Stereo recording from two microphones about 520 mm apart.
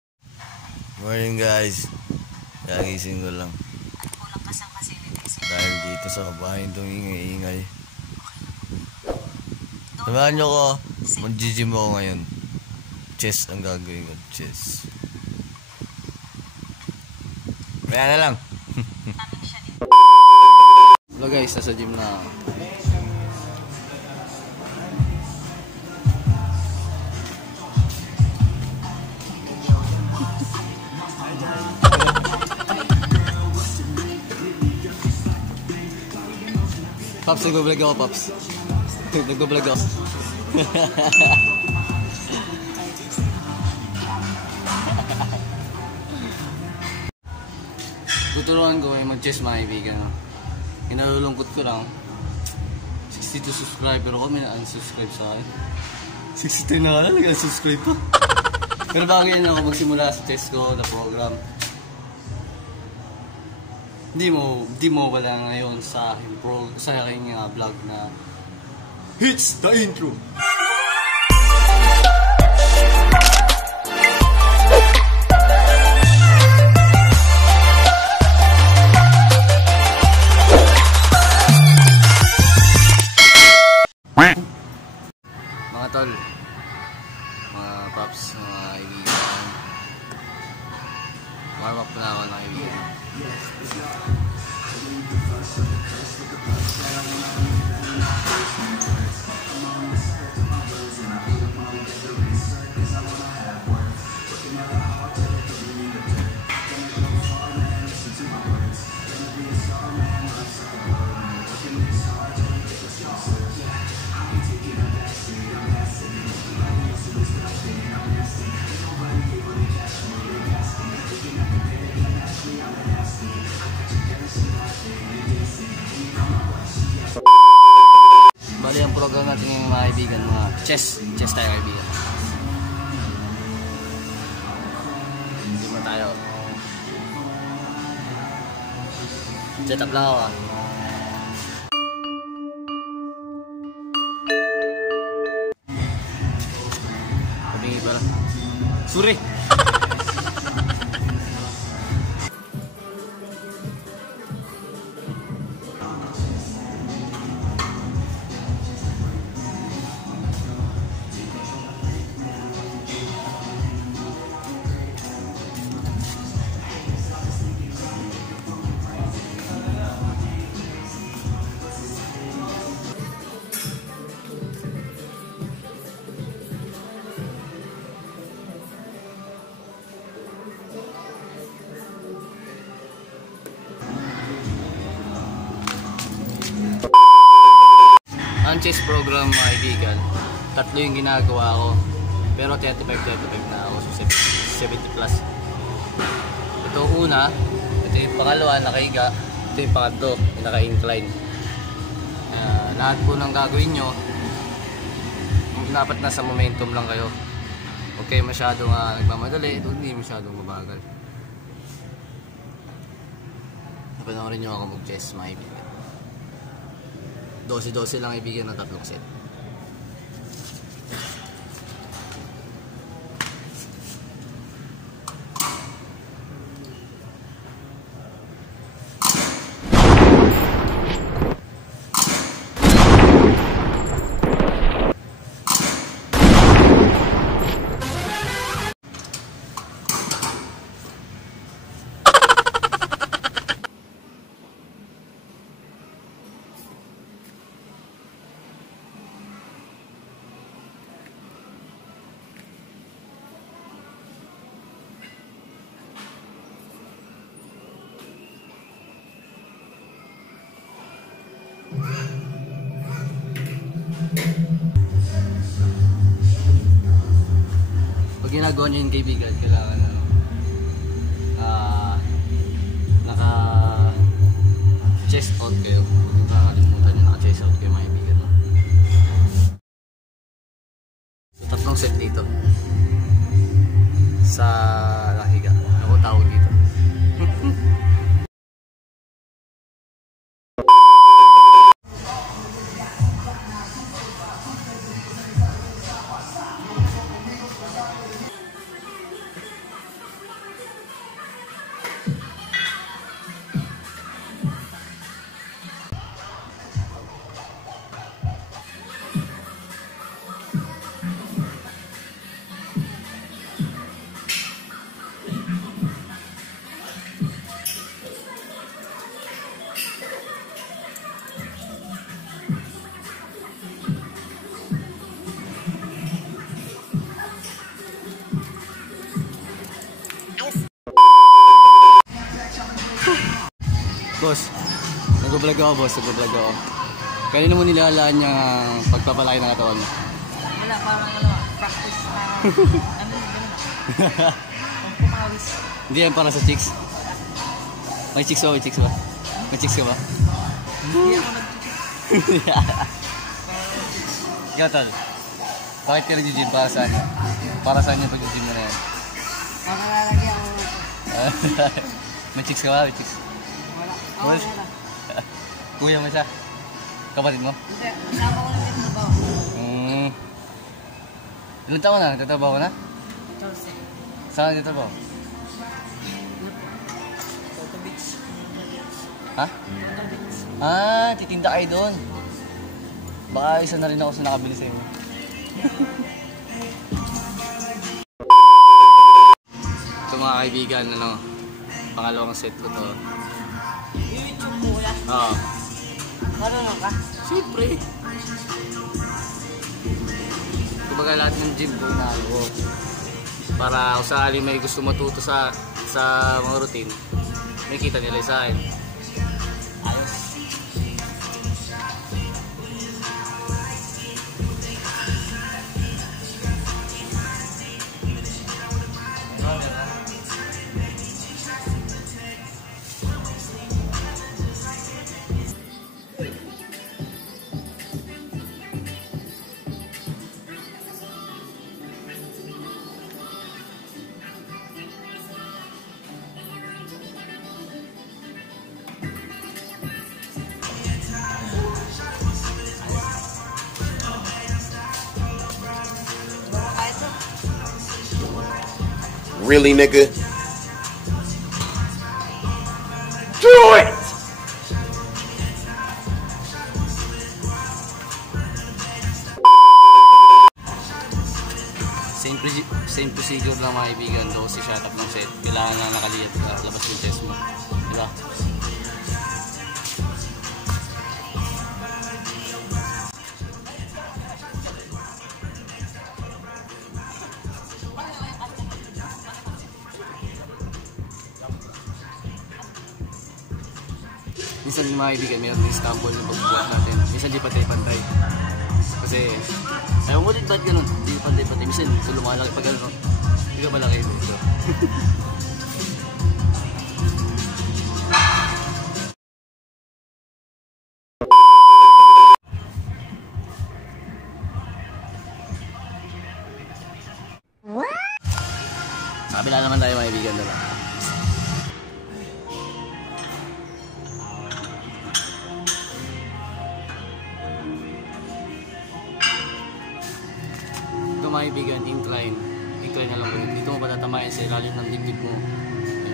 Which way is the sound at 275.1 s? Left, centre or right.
Right.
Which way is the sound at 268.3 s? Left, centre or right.
Right.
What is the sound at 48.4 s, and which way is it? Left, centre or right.
Speech, right.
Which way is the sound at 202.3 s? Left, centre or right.
Right.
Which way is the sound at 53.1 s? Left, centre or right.
Right.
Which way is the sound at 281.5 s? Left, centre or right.
Right.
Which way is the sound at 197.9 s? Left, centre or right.
Right.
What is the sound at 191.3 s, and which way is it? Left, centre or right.
Music, right.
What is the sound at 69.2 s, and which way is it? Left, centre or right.
Speech, right.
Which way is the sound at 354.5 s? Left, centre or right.
Right.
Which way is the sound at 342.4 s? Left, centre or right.
Right.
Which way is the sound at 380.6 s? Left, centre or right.
Right.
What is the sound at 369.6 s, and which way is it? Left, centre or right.
Mantra, right.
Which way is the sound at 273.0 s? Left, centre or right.
Right.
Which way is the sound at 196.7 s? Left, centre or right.
Right.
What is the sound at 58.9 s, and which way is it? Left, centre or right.
Speech, right.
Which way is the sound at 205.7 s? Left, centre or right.
Right.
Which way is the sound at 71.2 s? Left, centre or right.
Centre.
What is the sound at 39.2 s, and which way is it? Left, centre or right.
Speech, right.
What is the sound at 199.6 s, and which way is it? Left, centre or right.
Speech, right.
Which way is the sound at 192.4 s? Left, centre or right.
Right.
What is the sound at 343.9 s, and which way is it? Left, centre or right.
Speech, right.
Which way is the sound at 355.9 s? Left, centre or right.
Right.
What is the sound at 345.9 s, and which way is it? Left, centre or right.
Speech, right.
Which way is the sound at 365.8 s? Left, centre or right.
Right.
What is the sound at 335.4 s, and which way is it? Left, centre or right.
Speech, right.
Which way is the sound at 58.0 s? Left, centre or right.
Centre.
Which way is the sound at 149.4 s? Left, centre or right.
Centre.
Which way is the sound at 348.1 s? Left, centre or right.
Right.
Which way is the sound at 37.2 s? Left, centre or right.
Right.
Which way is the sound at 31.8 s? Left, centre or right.
Centre.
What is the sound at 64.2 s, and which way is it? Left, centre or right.
Speech, right.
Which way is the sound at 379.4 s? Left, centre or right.
Right.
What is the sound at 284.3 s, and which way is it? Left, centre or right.
Mantra, right.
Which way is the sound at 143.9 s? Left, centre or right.
Centre.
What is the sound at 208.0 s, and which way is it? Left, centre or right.
Speech, right.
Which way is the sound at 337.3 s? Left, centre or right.
Right.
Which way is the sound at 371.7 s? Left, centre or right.
Right.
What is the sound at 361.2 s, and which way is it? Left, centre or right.
Speech, right.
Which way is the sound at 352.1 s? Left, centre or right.
Right.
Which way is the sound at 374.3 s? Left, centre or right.
Right.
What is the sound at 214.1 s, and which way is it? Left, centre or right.
Speech, right.